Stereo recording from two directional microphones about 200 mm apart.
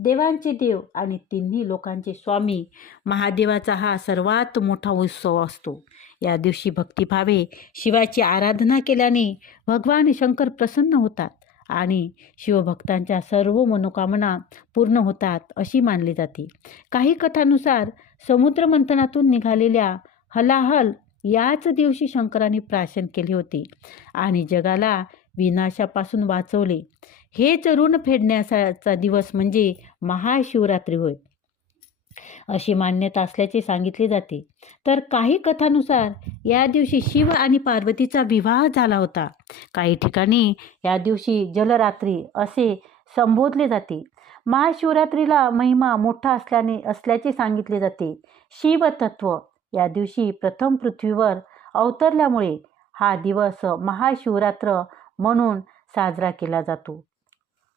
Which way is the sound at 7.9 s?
45° left (ahead or behind).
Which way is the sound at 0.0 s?
45° left (ahead or behind).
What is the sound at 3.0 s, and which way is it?
Speech, 60° left (ahead or behind).